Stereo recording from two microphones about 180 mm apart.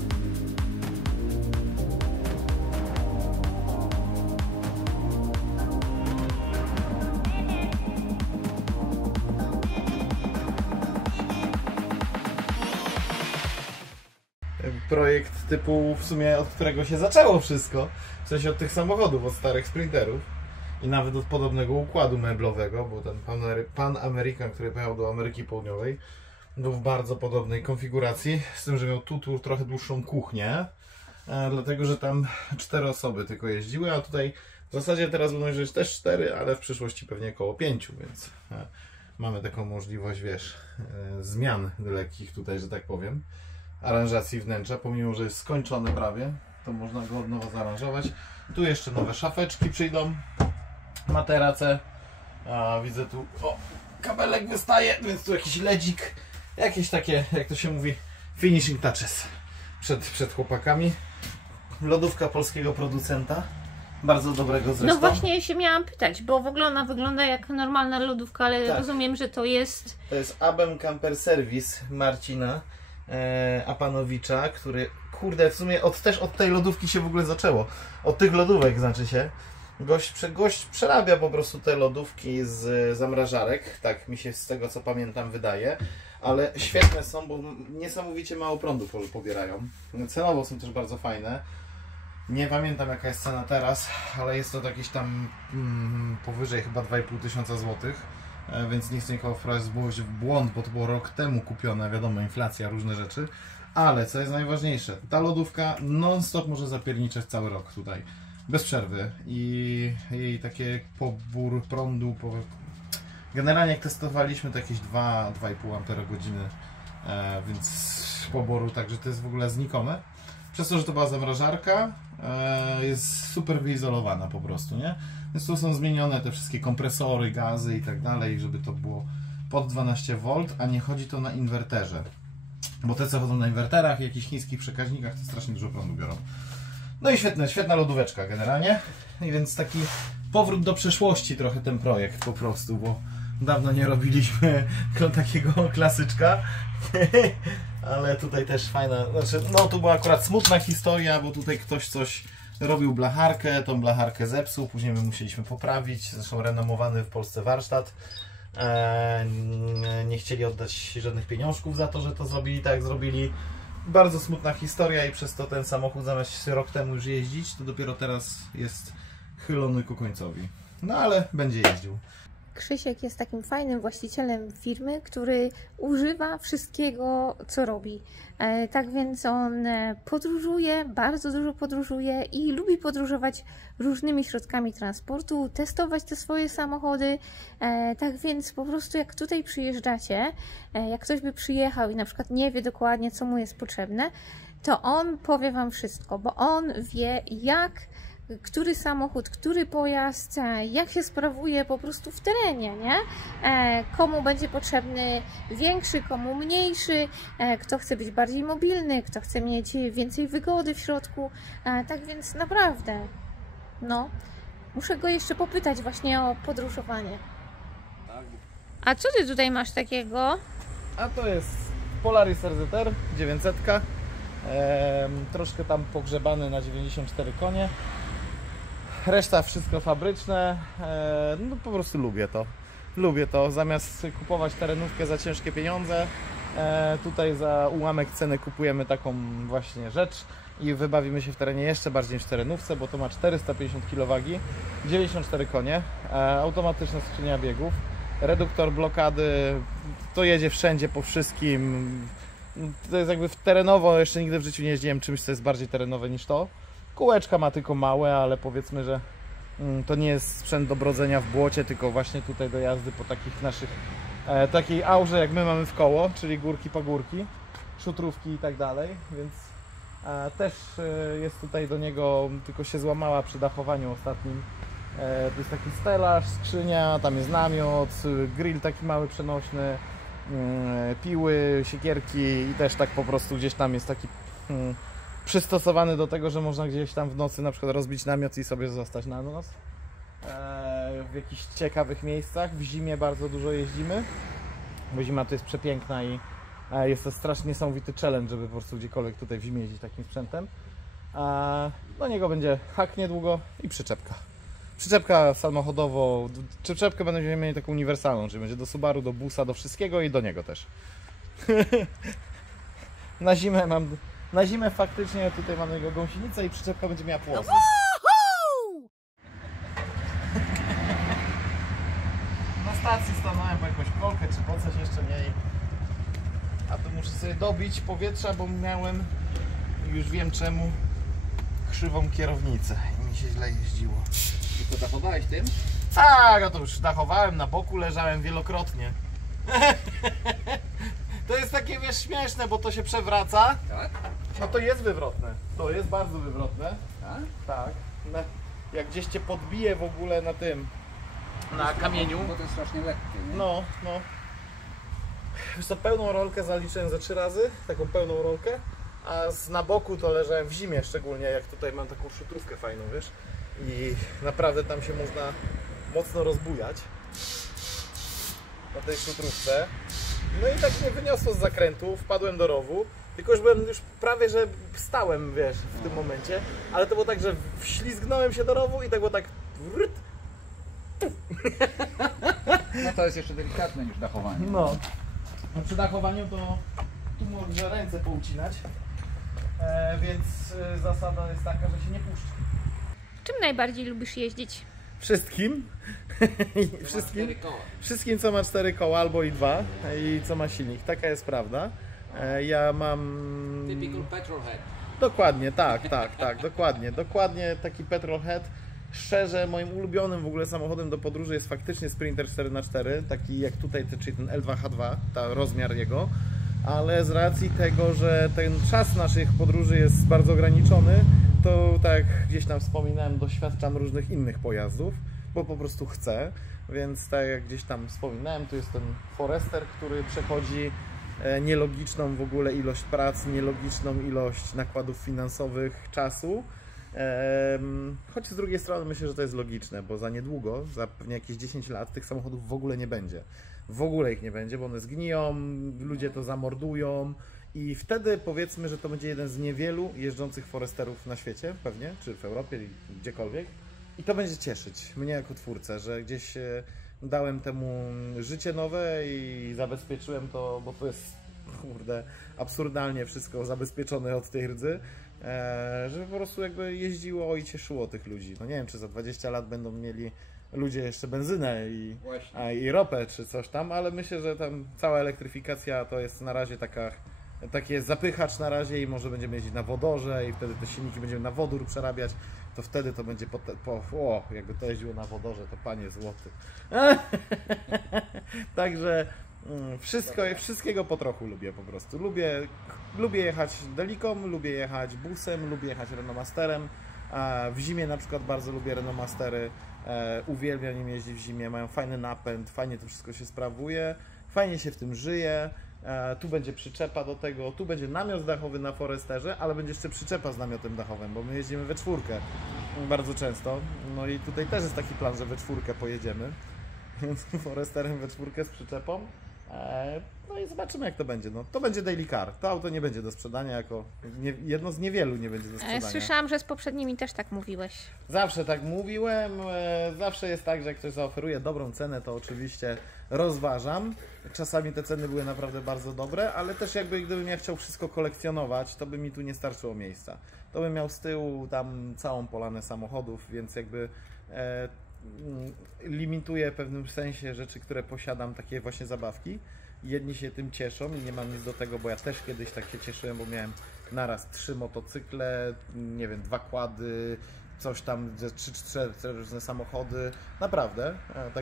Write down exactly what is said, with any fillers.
Projekt typu w sumie, od którego się zaczęło wszystko, w sensie od tych samochodów, od starych Sprinterów i nawet od podobnego układu meblowego, bo ten Pan, Pan American, który pojechał do Ameryki Południowej, był w bardzo podobnej konfiguracji, z tym, że miał tu, tu trochę dłuższą kuchnię, e, dlatego, że tam cztery osoby tylko jeździły, a tutaj w zasadzie teraz będą jeździć też cztery, ale w przyszłości pewnie około pięciu, więc e, mamy taką możliwość, wiesz, e, zmian lekkich tutaj, że tak powiem, aranżacji wnętrza, pomimo że jest skończone prawie, to można go od nowa zaaranżować. Tu jeszcze nowe szafeczki przyjdą, materace, a widzę tu, o, kabelek wystaje, więc tu jakiś ledzik, jakieś takie, jak to się mówi, finishing touches przed, przed chłopakami. Lodówka polskiego producenta, bardzo dobrego zresztą. No właśnie się miałam pytać, bo w ogóle ona wygląda jak normalna lodówka, ale tak, rozumiem, że to jest... To jest Abem Camper Service Marcina e, Apanowicza, który, kurde, w sumie od, też od tej lodówki się w ogóle zaczęło. Od tych lodówek, znaczy się. Gość, gość przerabia po prostu te lodówki z zamrażarek, tak mi się z tego co pamiętam wydaje, ale świetne są, bo niesamowicie mało prądu pobierają. Cenowo są też bardzo fajne. Nie pamiętam jaka jest cena teraz, ale jest to jakieś tam mm, powyżej chyba dwa i pół tysiąca złotych, więc nie chcę nikogo wprowadzić w błąd, bo to było rok temu kupione, wiadomo, inflacja, różne rzeczy. Ale co jest najważniejsze, ta lodówka non-stop może zapierniczać cały rok tutaj. Bez przerwy i jej takie pobór prądu, po... generalnie jak testowaliśmy to jakieś dwa do dwóch i pół amperogodziny, e, więc poboru, także to jest w ogóle znikome. Przez to, że to była zamrażarka, e, jest super wyizolowana po prostu, nie? Więc tu są zmienione te wszystkie kompresory, gazy i tak dalej, żeby to było pod dwanaście wolt, a nie chodzi to na inwerterze. Bo te co chodzą na inwerterach i jakichś chińskich przekaźnikach to strasznie dużo prądu biorą. No i świetne, świetna lodóweczka generalnie. I więc taki powrót do przeszłości trochę ten projekt po prostu, bo dawno nie robiliśmy takiego klasyczka. Ale tutaj też fajna, znaczy no tu była akurat smutna historia, bo tutaj ktoś coś robił blacharkę, tą blacharkę zepsuł, później my musieliśmy poprawić, zresztą renomowany w Polsce warsztat. Eee, nie chcieli oddać żadnych pieniążków za to, że to zrobili tak jak zrobili. Bardzo smutna historia i przez to ten samochód zamiast rok temu już jeździć, to dopiero teraz jest chylony ku końcowi. No ale będzie jeździł. Krzysiek jest takim fajnym właścicielem firmy, który używa wszystkiego, co robi. E, tak więc on podróżuje, bardzo dużo podróżuje i lubi podróżować różnymi środkami transportu, testować te swoje samochody. E, tak więc po prostu jak tutaj przyjeżdżacie, e, jak ktoś by przyjechał i na przykład nie wie dokładnie, co mu jest potrzebne, to on powie Wam wszystko, bo on wie, jak który samochód, który pojazd, jak się sprawuje po prostu w terenie, nie? Komu będzie potrzebny większy, komu mniejszy, kto chce być bardziej mobilny, kto chce mieć więcej wygody w środku. Tak więc naprawdę, no, muszę go jeszcze popytać właśnie o podróżowanie. A co Ty tutaj masz takiego? A to jest Polaris R Z R dziewięćset, ehm, troszkę tam pogrzebany na dziewięćdziesiąt cztery konie. Reszta wszystko fabryczne, no po prostu lubię to. Lubię to, zamiast kupować terenówkę za ciężkie pieniądze, tutaj za ułamek ceny kupujemy taką właśnie rzecz i wybawimy się w terenie jeszcze bardziej niż w terenówce, bo to ma czterysta pięćdziesiąt kilowagi, dziewięćdziesiąt cztery konie, automatyczna skrzynia biegów, reduktor blokady, to jedzie wszędzie po wszystkim. To jest jakby w terenowo, jeszcze nigdy w życiu nie jeździłem czymś, co jest bardziej terenowe niż to. Kółeczka ma tylko małe, ale powiedzmy, że to nie jest sprzęt do brodzenia w błocie, tylko właśnie tutaj do jazdy po takich naszych, e, takiej aurze jak my mamy w koło, czyli górki, pagórki, szutrówki i tak dalej, więc e, też e, jest tutaj do niego, tylko się złamała przy dachowaniu ostatnim. E, to jest taki stelaż, skrzynia, tam jest namiot, grill taki mały przenośny, e, piły, siekierki i też tak po prostu gdzieś tam jest taki hmm, przystosowany do tego, że można gdzieś tam w nocy na przykład rozbić namiot i sobie zostać na noc. w jakichś ciekawych miejscach. W zimie bardzo dużo jeździmy, bo zima to jest przepiękna i jest to strasznie niesamowity challenge, żeby po prostu gdziekolwiek tutaj w zimie jeździć takim sprzętem. Do niego będzie hak niedługo i przyczepka. Przyczepka samochodowo, przyczepkę będziemy mieli taką uniwersalną, czyli będzie do Subaru, do busa, do wszystkiego i do niego też. Na zimę mam, na zimę faktycznie tutaj mam na niego gąsienicę i przyczepka będzie miała płosy. Na stacji stanąłem po jakąś kolkę czy po coś jeszcze mniej. A tu muszę sobie dobić powietrza, bo miałem, już wiem czemu, krzywą kierownicę i mi się źle jeździło. I to dachowałeś tym? Tak, no to już dachowałem, na boku leżałem wielokrotnie. To jest takie, wiesz, śmieszne, bo to się przewraca. Tak? No to jest wywrotne. To jest bardzo wywrotne. Tak? Tak. Jak gdzieś cię podbije w ogóle na tym, na kamieniu. Bo to jest strasznie lekkie, nie? No, no. Wiesz co, pełną rolkę zaliczyłem za trzy razy, taką pełną rolkę. A z na boku to leżałem w zimie, szczególnie jak tutaj mam taką szutrówkę fajną, wiesz. I naprawdę tam się można mocno rozbujać na tej szutrówce. No i tak mnie wyniosło z zakrętu, wpadłem do rowu. Tylko już byłem już prawie, że stałem, wiesz, w tym momencie. Ale to było tak, że wślizgnąłem się do rowu i tak było tak... No to jest jeszcze delikatne niż dachowanie. No. No przy dachowaniu to tu można ręce poucinać. E, więc zasada jest taka, że się nie puszcza. Czym najbardziej lubisz jeździć? Wszystkim. Wszystkim, wszystkim, co ma cztery koła albo i dwa i co ma silnik. Taka jest prawda. Ja mam... Typical petrolhead. Dokładnie, tak, tak, tak, dokładnie. Dokładnie taki petrolhead. Szczerze, moim ulubionym w ogóle samochodem do podróży jest faktycznie Sprinter cztery na cztery, taki jak tutaj, czyli ten L dwa H dwa, ta rozmiar jego. Ale z racji tego, że ten czas naszych podróży jest bardzo ograniczony, to tak gdzieś tam wspominałem, doświadczam różnych innych pojazdów, bo po prostu chcę. Więc tak jak gdzieś tam wspominałem, tu jest ten Forester, który przechodzi nielogiczną w ogóle ilość prac, nielogiczną ilość nakładów finansowych, czasu. Choć z drugiej strony myślę, że to jest logiczne, bo za niedługo, za pewnie jakieś dziesięć lat tych samochodów w ogóle nie będzie. W ogóle ich nie będzie, bo one zgniją, ludzie to zamordują i wtedy powiedzmy, że to będzie jeden z niewielu jeżdżących Foresterów na świecie, pewnie, czy w Europie, gdziekolwiek. I to będzie cieszyć mnie jako twórcę, że gdzieś dałem temu życie nowe i zabezpieczyłem to, bo to jest, kurde, absurdalnie wszystko zabezpieczone od tej rdzy, żeby po prostu jakby jeździło i cieszyło tych ludzi. No nie wiem, czy za dwadzieścia lat będą mieli ludzie jeszcze benzynę i, a, i ropę, czy coś tam, ale myślę, że tam cała elektryfikacja to jest na razie taka, taki jest zapychacz na razie i może będziemy jeździć na wodorze i wtedy te silniki będziemy na wodór przerabiać, to wtedy to będzie po, po o, jakby to jeździło na wodorze, to panie złoty. Także wszystko, wszystkiego po trochu lubię po prostu. Lubię, lubię jechać Deliką, lubię jechać busem, lubię jechać Renault Masterem. W zimie na przykład bardzo lubię Renault Mastery. Uwielbiam nim jeździć w zimie, mają fajny napęd, fajnie to wszystko się sprawuje, fajnie się w tym żyje. Tu będzie przyczepa do tego, tu będzie namiot dachowy na Foresterze, ale będzie jeszcze przyczepa z namiotem dachowym, bo my jeździmy we czwórkę bardzo często. No i tutaj też jest taki plan, że we czwórkę pojedziemy. Foresterem we czwórkę z przyczepą. No i zobaczymy, jak to będzie. No, to będzie daily car. To auto nie będzie do sprzedania, jako nie, jedno z niewielu nie będzie do sprzedania. Słyszałam, że z poprzednimi też tak mówiłeś. Zawsze tak mówiłem. Zawsze jest tak, że jak ktoś zaoferuje dobrą cenę, to oczywiście rozważam. Czasami te ceny były naprawdę bardzo dobre, ale też jakby gdybym ja chciał wszystko kolekcjonować, to by mi tu nie starczyło miejsca. To bym miał z tyłu tam całą polanę samochodów, więc jakby e, limituję w pewnym sensie rzeczy, które posiadam, takie właśnie zabawki. Jedni się tym cieszą i nie mam nic do tego, bo ja też kiedyś tak się cieszyłem, bo miałem naraz trzy motocykle, nie wiem, dwa quady, coś tam, trzy, cztery różne samochody. Naprawdę.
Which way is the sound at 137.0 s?
10° left (ahead or behind).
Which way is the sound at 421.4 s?
10° left (ahead or behind).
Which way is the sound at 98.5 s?
20° left (ahead or behind).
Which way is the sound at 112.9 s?
15° left (ahead or behind).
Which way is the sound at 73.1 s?
10° left (ahead or behind).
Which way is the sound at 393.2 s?
5° left (ahead or behind).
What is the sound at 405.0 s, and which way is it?
A man's voice, 10° left (ahead or behind).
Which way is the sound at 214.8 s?
15° left (ahead or behind).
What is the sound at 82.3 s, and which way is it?
Speech, 40° left (ahead or behind).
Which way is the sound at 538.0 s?
10° left (ahead or behind).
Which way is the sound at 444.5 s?
10° left (ahead or behind).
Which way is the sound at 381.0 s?
10° left (ahead or behind).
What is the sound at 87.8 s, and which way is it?
Speech, 45° left (ahead or behind).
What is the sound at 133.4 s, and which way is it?
Speech, 25° left (ahead or behind).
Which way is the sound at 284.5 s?
5° right (ahead or behind).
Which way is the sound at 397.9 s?
10° left (ahead or behind).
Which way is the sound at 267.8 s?
25° right (ahead or behind).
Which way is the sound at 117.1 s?
25° left (ahead or behind).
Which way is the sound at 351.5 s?
Centre (ahead or behind).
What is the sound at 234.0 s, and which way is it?
Speech, centre (ahead or behind).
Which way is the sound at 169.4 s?
20° left (ahead or behind).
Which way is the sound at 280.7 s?
15° right (ahead or behind).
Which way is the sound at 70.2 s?
25° left (ahead or behind).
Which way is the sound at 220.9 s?
15° right (ahead or behind).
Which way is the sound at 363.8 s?
10° left (ahead or behind).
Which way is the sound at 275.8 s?
15° right (ahead or behind).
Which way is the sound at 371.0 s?
15° left (ahead or behind).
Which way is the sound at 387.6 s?
25° right (ahead or behind).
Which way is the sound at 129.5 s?
25° left (ahead or behind).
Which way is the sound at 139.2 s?
20° left (ahead or behind).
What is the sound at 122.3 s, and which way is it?
Speech, 25° left (ahead or behind).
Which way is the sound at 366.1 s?
20° left (ahead or behind).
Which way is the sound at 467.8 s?
15° left (ahead or behind).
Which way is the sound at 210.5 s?
20° left (ahead or behind).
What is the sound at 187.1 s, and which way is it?
Speech, 15° left (ahead or behind).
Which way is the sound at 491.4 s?
10° left (ahead or behind).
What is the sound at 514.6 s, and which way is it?
Speech, 15° left (ahead or behind).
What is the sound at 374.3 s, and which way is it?
A woman's voice, 10° left (ahead or behind).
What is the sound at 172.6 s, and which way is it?
A woman's voice, 20° left (ahead or behind).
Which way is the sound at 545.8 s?
10° left (ahead or behind).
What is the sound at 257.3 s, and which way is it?
Speech, centre (ahead or behind).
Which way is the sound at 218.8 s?
Centre (ahead or behind).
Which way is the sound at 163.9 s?
15° left (ahead or behind).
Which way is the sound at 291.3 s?
10° right (ahead or behind).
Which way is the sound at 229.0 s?
20° right (ahead or behind).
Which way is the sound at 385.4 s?
35° right (ahead or behind).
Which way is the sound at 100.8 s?
25° left (ahead or behind).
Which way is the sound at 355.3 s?
10° left (ahead or behind).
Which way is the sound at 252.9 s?
5° right (ahead or behind).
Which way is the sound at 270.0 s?
15° right (ahead or behind).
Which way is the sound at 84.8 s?
40° left (ahead or behind).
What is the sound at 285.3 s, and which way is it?
A man's voice, 10° right (ahead or behind).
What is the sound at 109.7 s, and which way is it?
Speech, 25° left (ahead or behind).